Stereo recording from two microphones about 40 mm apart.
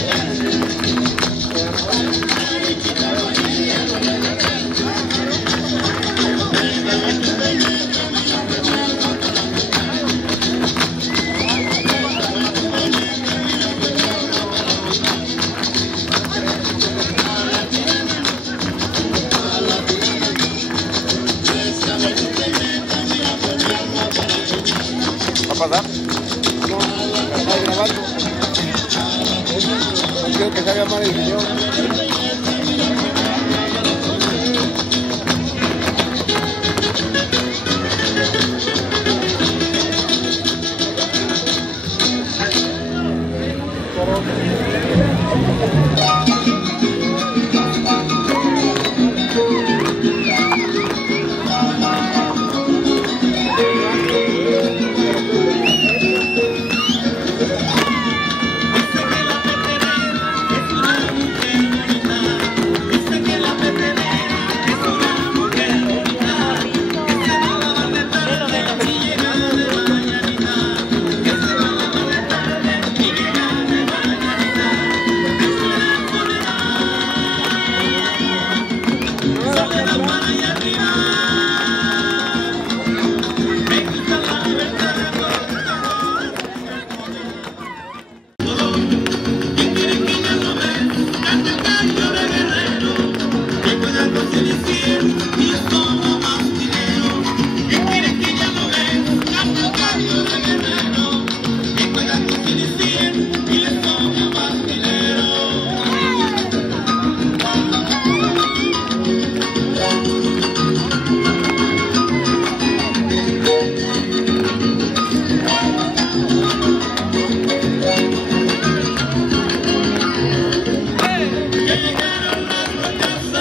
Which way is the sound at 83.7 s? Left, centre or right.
Left.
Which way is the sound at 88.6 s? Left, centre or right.
Centre.